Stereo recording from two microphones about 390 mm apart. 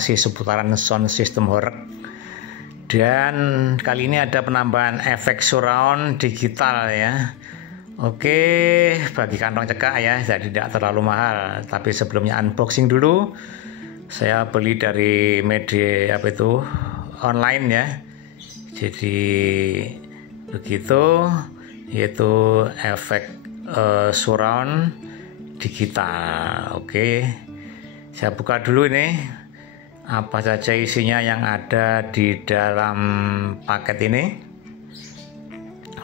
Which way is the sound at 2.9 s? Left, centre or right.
Right.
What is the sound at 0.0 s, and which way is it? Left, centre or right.
Speech, right.